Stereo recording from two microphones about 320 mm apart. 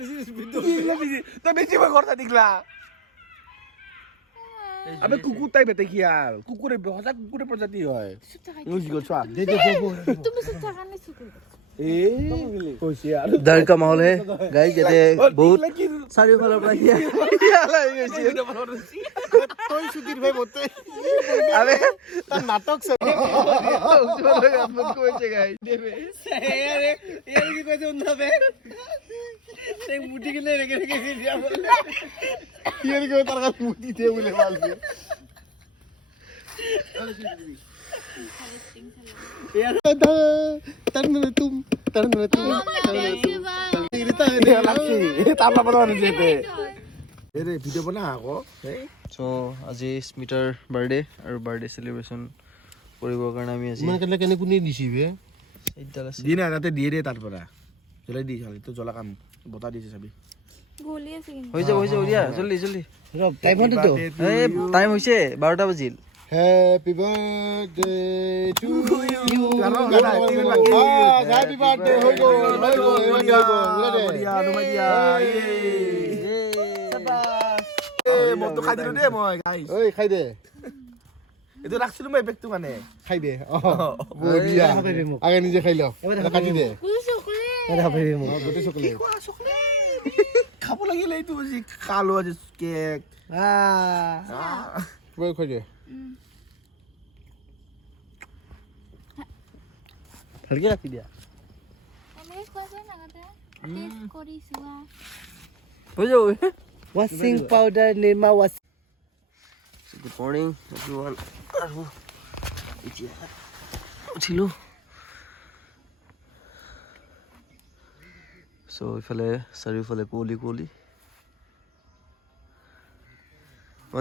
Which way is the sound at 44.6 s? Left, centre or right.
Centre.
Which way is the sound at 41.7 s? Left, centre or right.
Centre.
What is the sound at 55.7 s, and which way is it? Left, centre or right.
Speech, centre.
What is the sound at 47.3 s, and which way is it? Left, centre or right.
Speech, centre.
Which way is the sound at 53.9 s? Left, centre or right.
Right.